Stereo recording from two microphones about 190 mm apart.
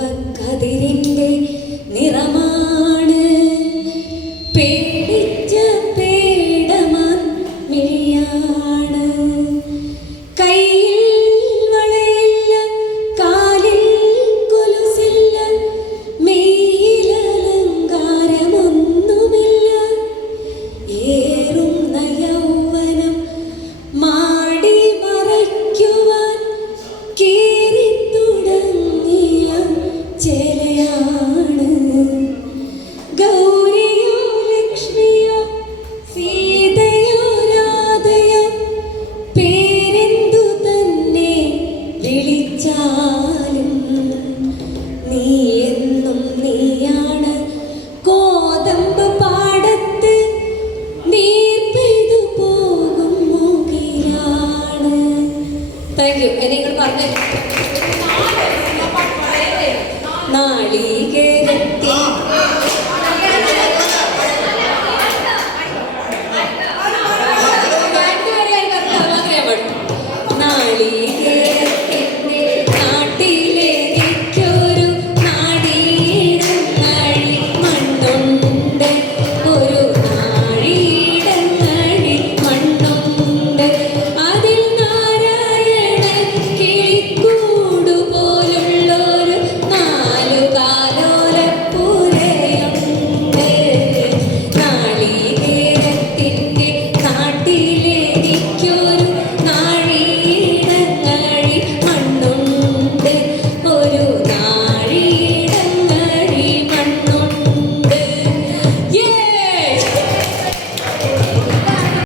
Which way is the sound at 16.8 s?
65° left (ahead or behind).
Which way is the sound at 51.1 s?
65° left (ahead or behind).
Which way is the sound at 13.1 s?
65° left (ahead or behind).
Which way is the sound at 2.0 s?
65° left (ahead or behind).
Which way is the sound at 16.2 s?
70° left (ahead or behind).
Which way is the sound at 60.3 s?
65° left (ahead or behind).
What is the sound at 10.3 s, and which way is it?
Female singing, 65° left (ahead or behind).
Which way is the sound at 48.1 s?
65° left (ahead or behind).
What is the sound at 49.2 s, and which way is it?
Music, 65° left (ahead or behind).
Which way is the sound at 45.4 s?
65° left (ahead or behind).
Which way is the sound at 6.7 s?
65° left (ahead or behind).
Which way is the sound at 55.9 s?
65° left (ahead or behind).